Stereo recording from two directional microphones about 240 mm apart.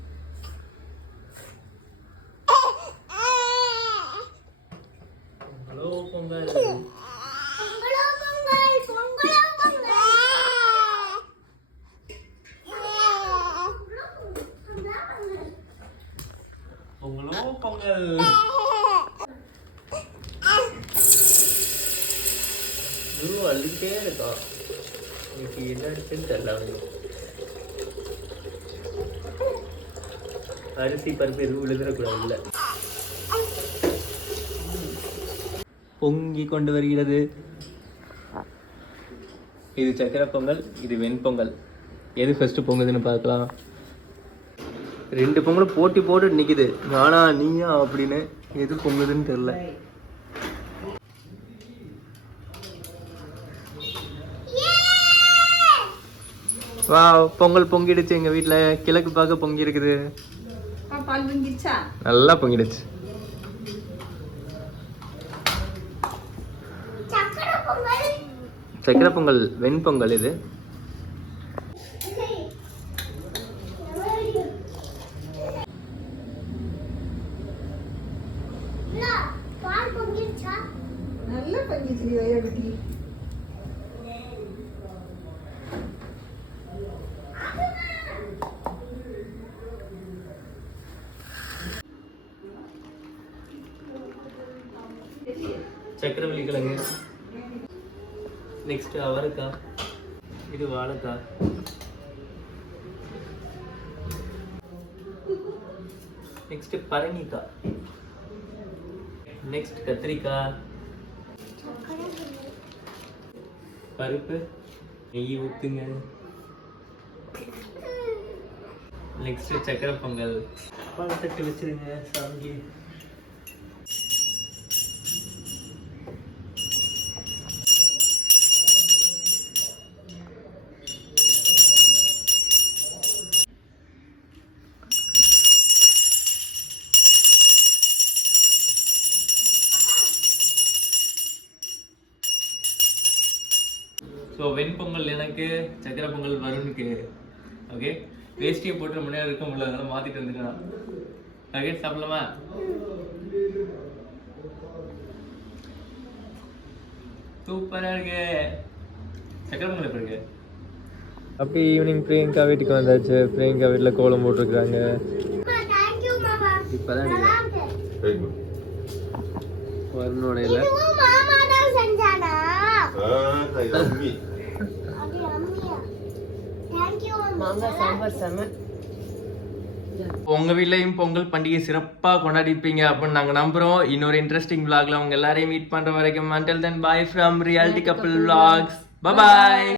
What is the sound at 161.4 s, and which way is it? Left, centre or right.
Speech, left.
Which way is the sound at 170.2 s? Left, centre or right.
Centre.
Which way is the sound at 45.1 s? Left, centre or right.
Centre.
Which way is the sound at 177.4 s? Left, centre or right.
Centre.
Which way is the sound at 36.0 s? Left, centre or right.
Left.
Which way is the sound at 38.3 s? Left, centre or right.
Centre.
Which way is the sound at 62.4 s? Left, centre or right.
Centre.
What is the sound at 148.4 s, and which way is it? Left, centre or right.
A man's voice, centre.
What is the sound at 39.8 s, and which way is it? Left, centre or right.
Speech, left.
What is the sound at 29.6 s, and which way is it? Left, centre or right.
Water tap, centre.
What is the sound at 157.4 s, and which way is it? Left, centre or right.
A man's voice, centre.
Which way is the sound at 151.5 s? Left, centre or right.
Centre.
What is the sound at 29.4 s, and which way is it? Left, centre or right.
Water, left.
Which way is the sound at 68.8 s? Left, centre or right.
Centre.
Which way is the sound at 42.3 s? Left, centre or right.
Centre.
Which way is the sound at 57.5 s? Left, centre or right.
Centre.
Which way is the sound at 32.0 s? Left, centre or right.
Left.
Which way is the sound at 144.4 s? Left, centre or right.
Centre.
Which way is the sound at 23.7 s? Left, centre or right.
Centre.